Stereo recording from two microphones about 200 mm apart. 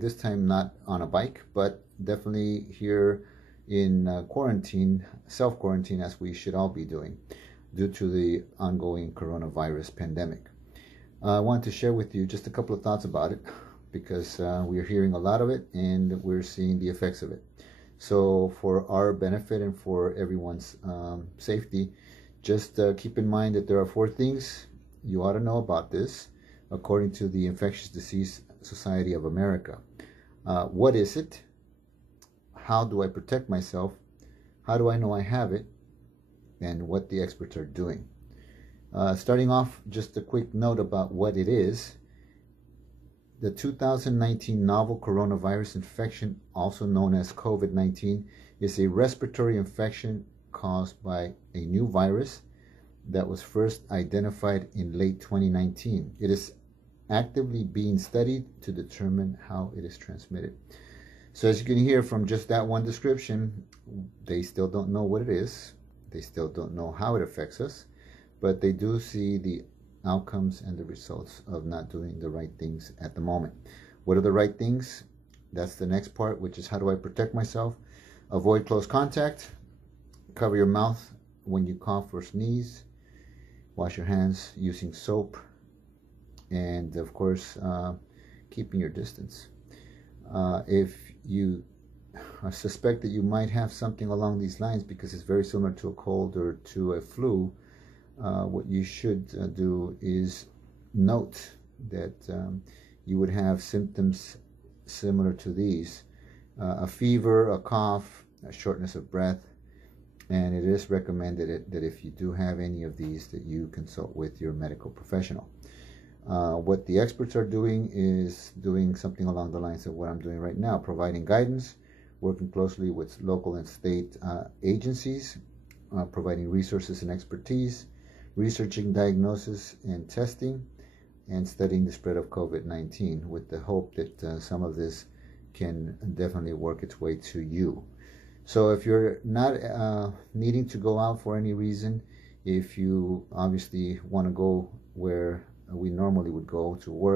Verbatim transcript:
This time not on a bike, but definitely here in uh, quarantine, self-quarantine, as we should all be doing due to the ongoing coronavirus pandemic. Uh, I want to share with you just a couple of thoughts about it, because uh, we're hearing a lot of it and we're seeing the effects of it. So for our benefit and for everyone's um, safety, just uh, keep in mind that there are four things you ought to know about this, according to the Infectious Disease Society of America. Uh, what is it? How do I protect myself? How do I know I have it? And what the experts are doing. Uh, starting off, just a quick note about what it is. The two thousand nineteen novel coronavirus infection, also known as COVID nineteen, is a respiratory infection caused by a new virus that was first identified in late twenty nineteen. It is actively being studied to determine how it is transmitted. So as you can hear from just that one description, they still don't know what it is. They still don't know how it affects us, but they do see the outcomes and the results of not doing the right things at the moment. What are the right things? That's the next part, which is how do I protect myself? Avoid close contact. Cover your mouth when you cough or sneeze. Wash your hands using soap. And of course, uh, keeping your distance. Uh, if you suspect that you might have something along these lines, because it's very similar to a cold or to a flu, uh, what you should uh, do is note that um, you would have symptoms similar to these. Uh, a fever, a cough, a shortness of breath, and it is recommended it, that if you do have any of these, that you consult with your medical professional. Uh, what the experts are doing is doing something along the lines of what I'm doing right now, providing guidance, working closely with local and state uh, agencies, uh, providing resources and expertise, researching diagnosis and testing, and studying the spread of COVID nineteen with the hope that uh, some of this can definitely work its way to you. So if you're not uh, needing to go out for any reason, if you obviously want to go where we normally would go to work,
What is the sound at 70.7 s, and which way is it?
Speech, 5° right (ahead or behind).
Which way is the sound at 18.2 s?
20° right (ahead or behind).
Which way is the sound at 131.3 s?
5° right (ahead or behind).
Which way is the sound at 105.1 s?
10° right (ahead or behind).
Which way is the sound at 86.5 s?
5° right (ahead or behind).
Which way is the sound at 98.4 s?
10° right (ahead or behind).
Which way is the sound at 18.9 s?
5° right (ahead or behind).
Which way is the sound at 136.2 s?
5° right (ahead or behind).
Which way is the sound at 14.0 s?
Centre (ahead or behind).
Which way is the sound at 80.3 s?
5° right (ahead or behind).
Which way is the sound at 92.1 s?
5° right (ahead or behind).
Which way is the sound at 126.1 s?
5° right (ahead or behind).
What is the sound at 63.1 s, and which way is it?
Speech, 5° right (ahead or behind).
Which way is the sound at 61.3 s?
5° right (ahead or behind).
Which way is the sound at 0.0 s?
Centre (ahead or behind).